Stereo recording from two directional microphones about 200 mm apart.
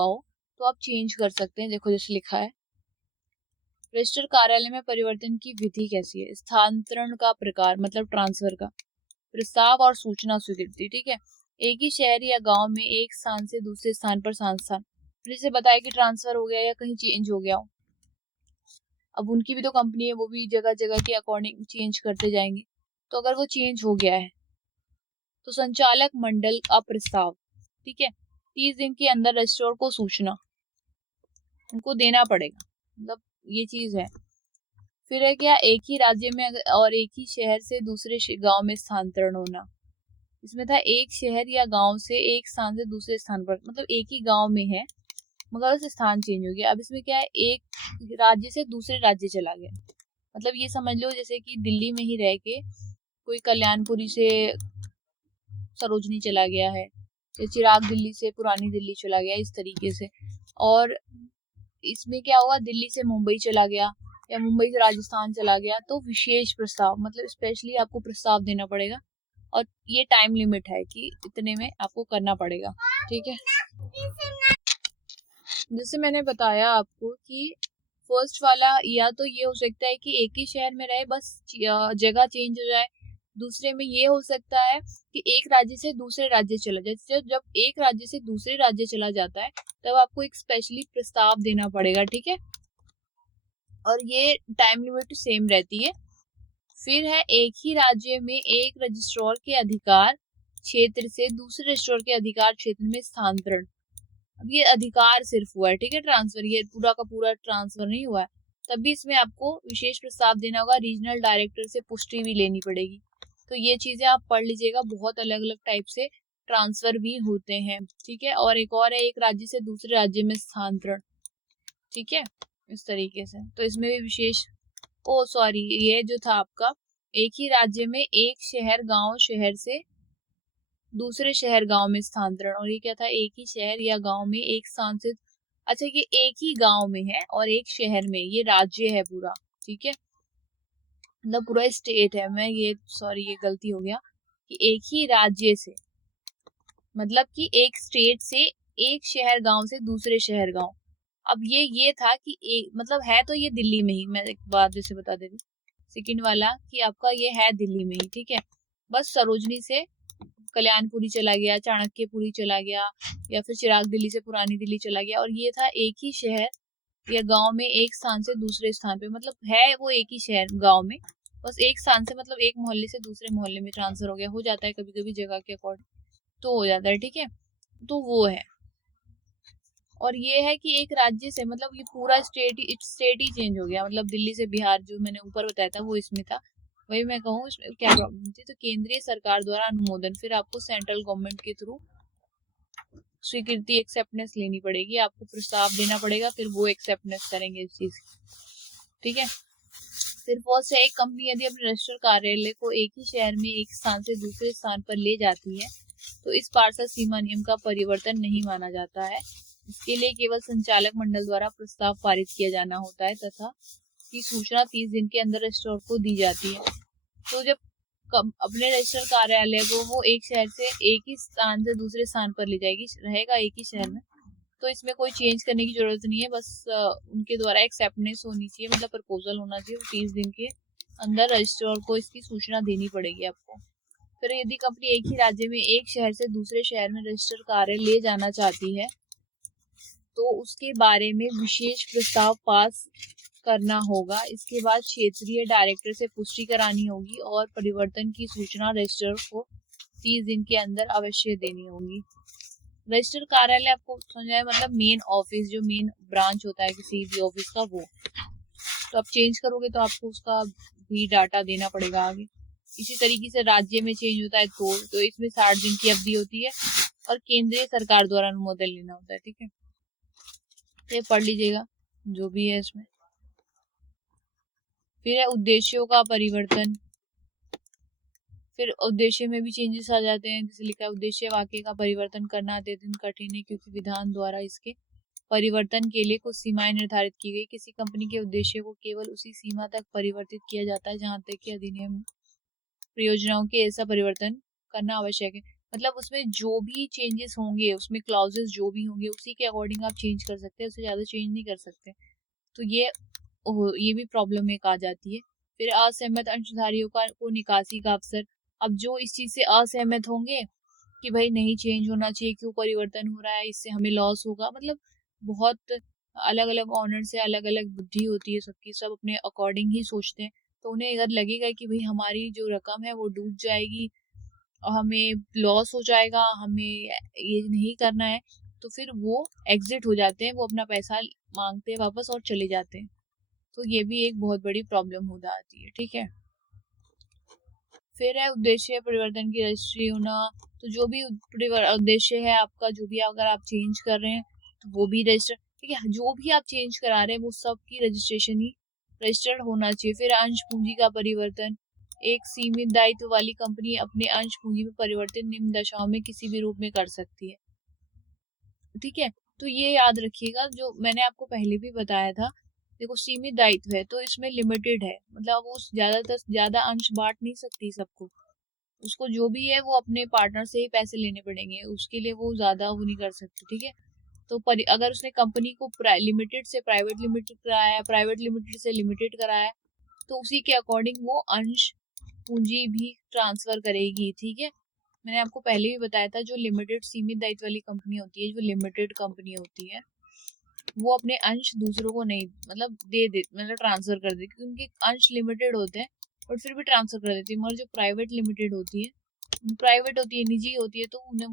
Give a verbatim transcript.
हो तो आप चेंज कर सकते हैं। देखो जैसे लिखा है, रजिस्टर कार्यालय में परिवर्तन की विधि कैसी है, स्थानांतरण का प्रकार मतलब ट्रांसफर का, प्रस्ताव और सूचना स्वीकृति। ठीक है, एक ही शहर या गांव में एक स्थान से दूसरे स्थान पर संस्थान, जैसे बताया कि ट्रांसफर हो गया या कहीं चेंज हो गया हो। अब उनकी भी तो कंपनी है, वो भी जगह जगह के अकॉर्डिंग चेंज करते जाएंगे। तो अगर वो चेंज हो गया है तो संचालक मंडल का प्रस्ताव, ठीक है, तीस दिन के अंदर रजिस्ट्रार को सूचना उनको देना पड़ेगा, मतलब ये चीज है। फिर है क्या, एक ही राज्य में और एक ही शहर से दूसरे गांव में स्थानांतरण होना। इसमें था एक शहर या गांव से एक स्थान से दूसरे स्थान पर, मतलब एक ही गांव में है मगर उस स्थान चेंज हो गया। अब इसमें क्या है, एक राज्य से दूसरे राज्य चला गया, मतलब ये समझ लो जैसे कि दिल्ली में ही रह के कोई कल्याणपुरी से सरोजनी चला गया है, या चिराग दिल्ली से पुरानी दिल्ली चला गया, इस तरीके से। और इसमें क्या हुआ, दिल्ली से मुंबई चला गया या मुंबई से राजस्थान चला गया, तो विशेष प्रस्ताव मतलब स्पेशली आपको प्रस्ताव देना पड़ेगा, और ये टाइम लिमिट है कि इतने में आपको करना पड़ेगा। ठीक है, जैसे मैंने बताया आपको कि फर्स्ट वाला या तो ये हो सकता है कि एक ही शहर में रहे बस जगह चेंज हो जाए, दूसरे में ये हो सकता है कि एक राज्य से दूसरे राज्य चला जाए। जब जब एक राज्य से दूसरे राज्य चला जाता है तब आपको एक स्पेशली प्रस्ताव देना पड़ेगा। ठीक है, और ये टाइम लिमिट सेम रहती है। फिर है, एक ही राज्य में एक रजिस्ट्रार के अधिकार क्षेत्र से दूसरे रजिस्ट्रार के अधिकार क्षेत्र में स्थानांतरण। अब ये अधिकार सिर्फ हुआ है, ठीक है, ट्रांसफर, ये पूरा का पूरा ट्रांसफर नहीं हुआ है, तब भी इसमें आपको विशेष प्रस्ताव देना होगा, रीजनल डायरेक्टर से पुष्टि भी लेनी पड़ेगी। तो ये चीजें आप पढ़ लीजिएगा, बहुत अलग अलग टाइप से ट्रांसफर भी होते हैं। ठीक है, और एक और है, एक राज्य से दूसरे राज्य में स्थानांतरण। ठीक है, इस तरीके से। तो इसमें भी विशेष, ओ सॉरी ये जो था आपका, एक ही राज्य में एक शहर गांव शहर से दूसरे शहर गांव में स्थानांतरण, और ये क्या था, एक ही शहर या गांव में एक स्थान से, अच्छा ये एक ही गांव में है और एक शहर में, ये राज्य है पूरा। ठीक है, मतलब पूरा स्टेट है। मैं ये सॉरी ये गलती हो गया कि एक ही राज्य से, मतलब कि एक स्टेट से एक शहर गांव से दूसरे शहर गांव। अब ये ये था कि एक मतलब है तो ये दिल्ली में ही, मैं एक बात जैसे बता देती सेकंड वाला कि आपका ये है दिल्ली में ही। ठीक है, बस सरोजनी से कल्याणपुरी चला गया, चाणक्यपुरी चला गया, या फिर चिराग दिल्ली से पुरानी दिल्ली चला गया, और ये था एक ही शहर या गांव में एक स्थान से दूसरे स्थान पे, मतलब है वो एक ही शहर गांव में, बस एक स्थान से मतलब एक मोहल्ले से दूसरे मोहल्ले में ट्रांसफर हो गया। हो जाता है कभी कभी जगह के अकॉर्डिंग, तो हो जाता है। ठीक है, तो वो है। और ये है कि एक राज्य से, मतलब ये पूरा स्टेट ही स्टेट ही चेंज हो गया, मतलब दिल्ली से बिहार, जो मैंने ऊपर बताया था वो इसमें था, वही मैं कहूँ इसमें क्या प्रॉब्लम थी। तो केंद्रीय सरकार द्वारा अनुमोदन, फिर आपको सेंट्रल गवर्नमेंट के थ्रू स्वीकृति एक्सेप्टेंस लेनी पड़ेगी, आपको प्रस्ताव देना पड़ेगा, फिर वो एक्सेप्टेंस करेंगे इस चीज की। ठीक है, फिर फर्स्ट से एक कंपनी यदि अपने रजिस्टर कार्यालय को एक ही शहर में एक स्थान से दूसरे स्थान पर ले जाती है तो इस पार्षद सीमा नियम का परिवर्तन नहीं माना जाता है। इसके लिए केवल संचालक मंडल द्वारा प्रस्ताव पारित किया जाना होता है तथा की सूचना तीस दिन के अंदर रजिस्ट्रार को दी जाती है। तो जब अपने रजिस्टर कार्यालय को वो एक शहर से एक ही स्थान से दूसरे स्थान पर ले जाएगी, रहेगा एक ही शहर में, तो इसमें कोई चेंज करने की जरूरत नहीं है। बस उनके द्वारा एक्सेप्टेंस होनी चाहिए, मतलब प्रपोजल होना चाहिए। तीस दिन के अंदर रजिस्ट्रार को इसकी सूचना देनी पड़ेगी आपको। फिर यदि कंपनी एक ही राज्य में एक शहर से दूसरे शहर में रजिस्टर कार्य ले जाना चाहती है तो उसके बारे में विशेष प्रस्ताव पास करना होगा। इसके बाद क्षेत्रीय डायरेक्टर से पुष्टि करानी होगी और परिवर्तन की सूचना रजिस्ट्रार को तीस दिन के अंदर अवश्य देनी होगी। रजिस्टर कार्यालय आपको समझाया, मतलब मेन ऑफिस, जो मेन ब्रांच होता है किसी भी ऑफिस का, वो तो आप चेंज करोगे तो आपको उसका भी डाटा देना पड़ेगा आगे। इसी तरीके से राज्य में चेंज होता है तो तो इसमें साठ दिन की अवधि होती है और केंद्रीय सरकार द्वारा अनुमोदन लेना होता है। ठीक है, ये पढ़ लीजिएगा जो भी है इसमें। फिर है उद्देश्यों का परिवर्तन। फिर उद्देश्य में भी चेंजेस आ जाते हैं। जैसे लिखा है, उद्देश्य वाक्य का परिवर्तन करना अत्यंत कठिन है क्योंकि विधान द्वारा इसके परिवर्तन के लिए कुछ सीमाएं निर्धारित की गई। किसी कंपनी के उद्देश्य को केवल उसी सीमा तक परिवर्तित किया जाता है जहां तक कि अधिनियम परियोजनाओं के ऐसा परिवर्तन करना आवश्यक है। मतलब उसमें जो भी चेंजेस होंगे, उसमें क्लॉजेस जो भी होंगे, उसी के अकॉर्डिंग आप चेंज कर सकते हैं, उससे ज्यादा चेंज नहीं कर सकते। तो ये ये भी प्रॉब्लम एक आ जाती है। फिर असहमत अंशधारियों का को निकासी का अवसर। अब जो इस चीज से असहमत होंगे कि भाई नहीं चेंज होना चाहिए, क्यों परिवर्तन हो रहा है, इससे हमें लॉस होगा, मतलब बहुत अलग अलग ऑनर से अलग अलग बुद्धि होती है सबकी, सब अपने अकॉर्डिंग ही सोचते हैं। तो उन्हें अगर लगेगा कि भाई हमारी जो रकम है वो डूब जाएगी और हमें लॉस हो जाएगा, हमें ये नहीं करना है, तो फिर वो एग्जिट हो जाते हैं, वो अपना पैसा मांगते हैं वापस और चले जाते हैं। तो ये भी एक बहुत बड़ी प्रॉब्लम हो जाती है। ठीक है, फिर है उद्देश्य परिवर्तन की रजिस्ट्री होना। तो जो भी उद्देश्य है आपका, जो भी अगर आप चेंज कर रहे हैं तो वो भी रजिस्टर, ठीक है, जो भी आप चेंज करा रहे हैं वो सब की रजिस्ट्रेशन ही रजिस्टर्ड होना चाहिए। फिर अंश पूंजी का परिवर्तन। एक सीमित दायित्व वाली कंपनी अपने अंश पूंजी में परिवर्तन निम्न दशाओं में किसी भी रूप में कर सकती है। ठीक है, तो ये याद रखिएगा, जो मैंने आपको पहले भी बताया था। देखो, सीमित दायित्व है तो इसमें लिमिटेड है, मतलब वो ज्यादातर ज्यादा अंश बांट नहीं सकती सबको, उसको जो भी है वो अपने पार्टनर से ही पैसे लेने पड़ेंगे, उसके लिए वो ज्यादा वो नहीं कर सकती। ठीक है, तो अगर उसने कंपनी को लिमिटेड से प्राइवेट लिमिटेड कराया, प्राइवेट लिमिटेड से लिमिटेड कराया, तो उसी के अकॉर्डिंग वो अंश पूंजी भी ट्रांसफर करेगी। ठीक है, मैंने आपको पहले भी बताया था, जो लिमिटेड सीमित दायित्व वाली कंपनी होती है, जो लिमिटेड कंपनी होती है, वो अपने अंश दूसरों को नहीं, मतलब दे दे मतलब ट्रांसफर कर देती, क्योंकि उनके अंश लिमिटेड होते हैं और फिर भी ट्रांसफर कर देती है। मगर जो प्राइवेट लिमिटेड होती है, प्राइवेट होती है, निजी होती है, तो उन्हें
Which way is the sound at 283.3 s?
30° right (ahead or behind).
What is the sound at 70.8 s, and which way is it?
A woman's voice, 30° right (ahead or behind).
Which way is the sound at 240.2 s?
30° right (ahead or behind).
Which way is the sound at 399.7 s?
40° right (ahead or behind).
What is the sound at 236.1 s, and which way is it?
A woman's voice, 35° right (ahead or behind).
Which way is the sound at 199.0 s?
30° right (ahead or behind).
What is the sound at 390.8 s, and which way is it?
Speech, 40° right (ahead or behind).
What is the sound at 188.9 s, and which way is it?
Speech, 30° right (ahead or behind).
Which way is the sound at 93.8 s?
30° right (ahead or behind).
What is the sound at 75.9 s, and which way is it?
A woman's voice, 15° right (ahead or behind).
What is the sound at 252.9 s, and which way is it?
A woman's voice, 30° right (ahead or behind).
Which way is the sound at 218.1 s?
35° right (ahead or behind).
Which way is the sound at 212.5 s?
30° right (ahead or behind).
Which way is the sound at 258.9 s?
30° right (ahead or behind).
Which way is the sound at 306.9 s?
35° right (ahead or behind).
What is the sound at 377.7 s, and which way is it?
Speech, 35° right (ahead or behind).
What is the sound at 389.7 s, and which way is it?
Clicking, 40° right (ahead or behind).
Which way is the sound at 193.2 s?
30° right (ahead or behind).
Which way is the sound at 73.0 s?
5° right (ahead or behind).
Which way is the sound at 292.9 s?
35° right (ahead or behind).